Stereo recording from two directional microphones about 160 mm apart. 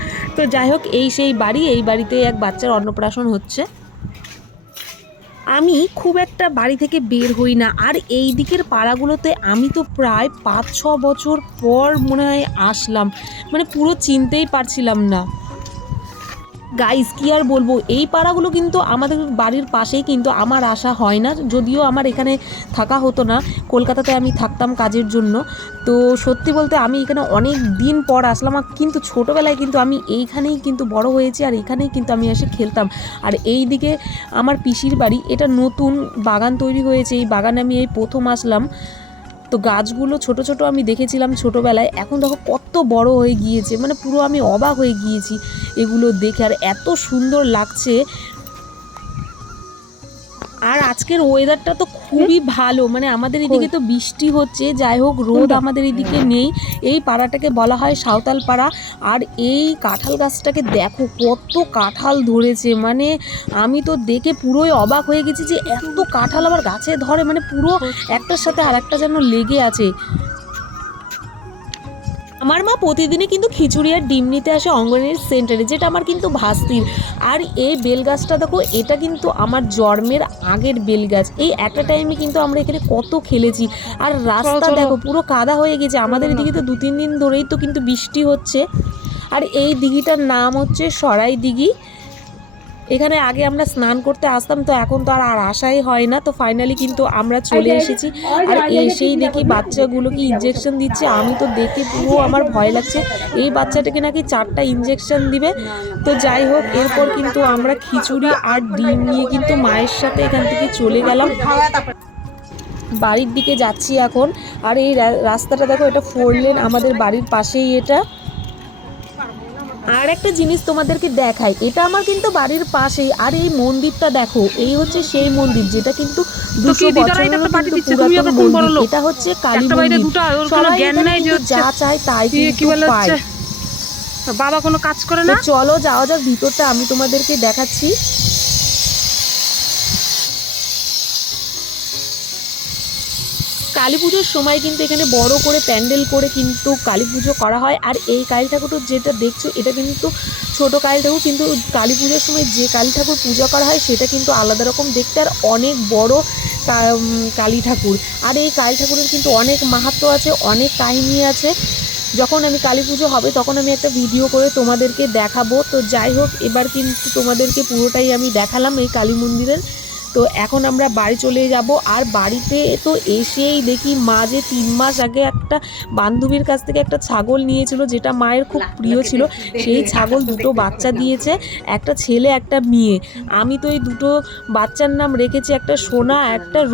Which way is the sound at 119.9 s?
55° left (ahead or behind).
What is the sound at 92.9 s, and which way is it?
Speech, 35° left (ahead or behind).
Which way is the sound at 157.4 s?
35° left (ahead or behind).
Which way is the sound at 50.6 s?
50° left (ahead or behind).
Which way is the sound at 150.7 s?
25° left (ahead or behind).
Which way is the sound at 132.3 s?
20° right (ahead or behind).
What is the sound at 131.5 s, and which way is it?
Speech, 25° left (ahead or behind).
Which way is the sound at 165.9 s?
40° left (ahead or behind).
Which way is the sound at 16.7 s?
45° left (ahead or behind).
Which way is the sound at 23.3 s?
25° left (ahead or behind).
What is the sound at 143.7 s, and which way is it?
Speech, 45° left (ahead or behind).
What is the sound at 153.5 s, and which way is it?
Speech, 30° left (ahead or behind).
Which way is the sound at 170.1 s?
35° left (ahead or behind).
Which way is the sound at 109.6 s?
40° left (ahead or behind).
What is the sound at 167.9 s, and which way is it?
Speech, 30° left (ahead or behind).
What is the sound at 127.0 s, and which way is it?
Speech, 15° right (ahead or behind).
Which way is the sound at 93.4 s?
35° left (ahead or behind).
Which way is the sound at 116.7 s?
25° left (ahead or behind).